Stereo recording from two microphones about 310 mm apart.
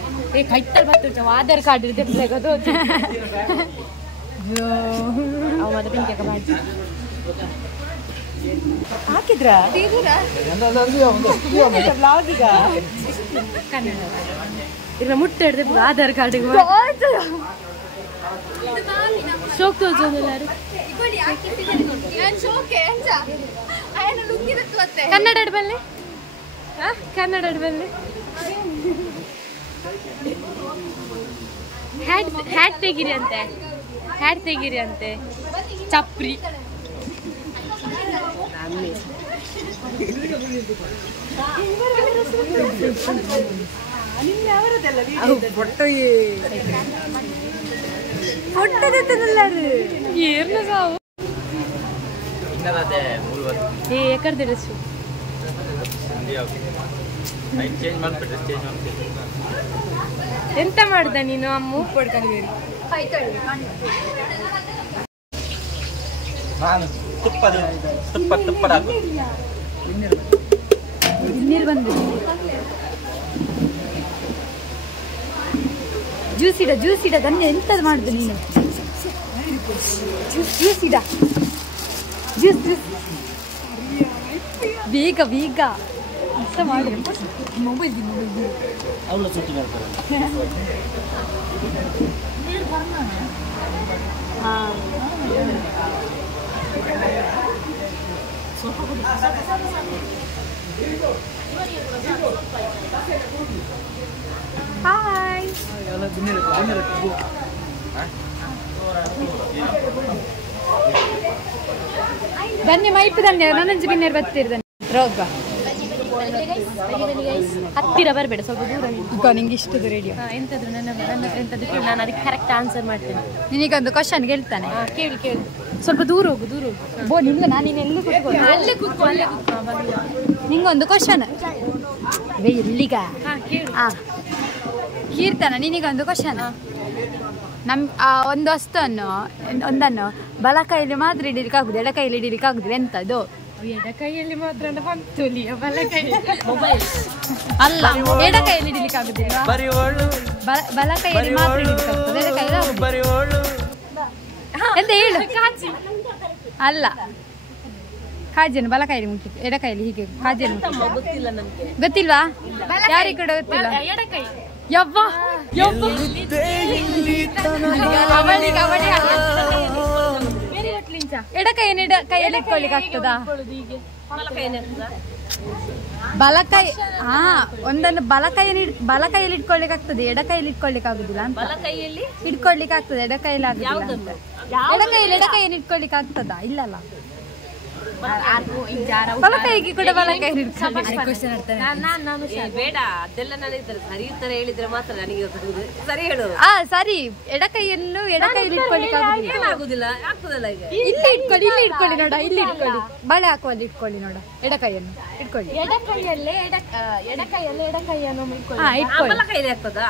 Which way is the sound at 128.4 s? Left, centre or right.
Left.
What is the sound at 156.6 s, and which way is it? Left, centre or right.
Speech, centre.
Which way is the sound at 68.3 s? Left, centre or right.
Centre.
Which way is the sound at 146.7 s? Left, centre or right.
Centre.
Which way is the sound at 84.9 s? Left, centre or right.
Centre.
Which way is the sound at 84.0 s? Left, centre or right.
Left.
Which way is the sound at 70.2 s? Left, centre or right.
Centre.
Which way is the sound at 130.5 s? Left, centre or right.
Centre.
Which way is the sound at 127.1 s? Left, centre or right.
Centre.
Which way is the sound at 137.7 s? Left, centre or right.
Centre.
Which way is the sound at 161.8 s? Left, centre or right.
Centre.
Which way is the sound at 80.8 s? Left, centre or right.
Left.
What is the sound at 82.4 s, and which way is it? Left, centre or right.
Speech, centre.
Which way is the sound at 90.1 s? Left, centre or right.
Centre.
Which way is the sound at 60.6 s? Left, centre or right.
Centre.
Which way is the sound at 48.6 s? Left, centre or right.
Centre.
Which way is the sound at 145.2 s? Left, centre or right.
Centre.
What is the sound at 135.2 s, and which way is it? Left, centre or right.
A woman's voice, centre.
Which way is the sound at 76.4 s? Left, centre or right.
Centre.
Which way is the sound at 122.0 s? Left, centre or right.
Centre.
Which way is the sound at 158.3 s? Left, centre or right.
Centre.